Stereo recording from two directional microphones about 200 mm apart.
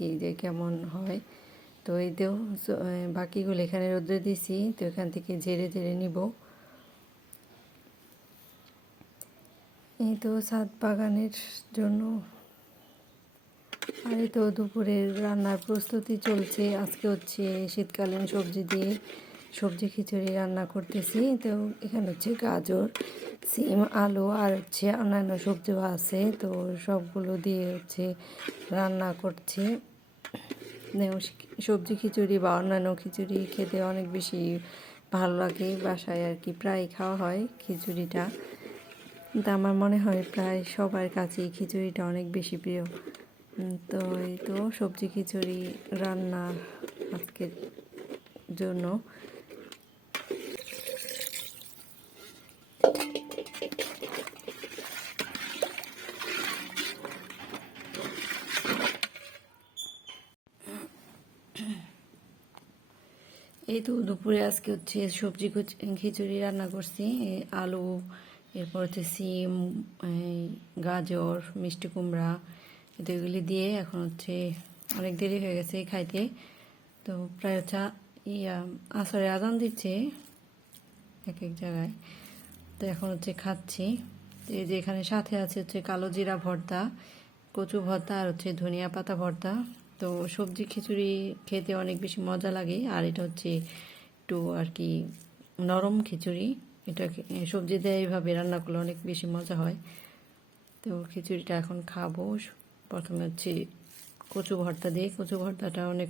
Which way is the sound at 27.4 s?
25° right (ahead or behind).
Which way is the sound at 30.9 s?
5° left (ahead or behind).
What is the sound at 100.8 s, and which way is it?
Speech, 10° right (ahead or behind).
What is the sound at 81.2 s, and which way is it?
Speech, centre (ahead or behind).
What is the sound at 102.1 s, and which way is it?
Speech, 25° right (ahead or behind).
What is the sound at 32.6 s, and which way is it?
A woman's voice, centre (ahead or behind).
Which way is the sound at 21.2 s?
Centre (ahead or behind).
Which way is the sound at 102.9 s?
5° right (ahead or behind).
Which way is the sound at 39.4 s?
Centre (ahead or behind).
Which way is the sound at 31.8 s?
25° right (ahead or behind).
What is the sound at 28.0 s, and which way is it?
A woman's voice, 10° left (ahead or behind).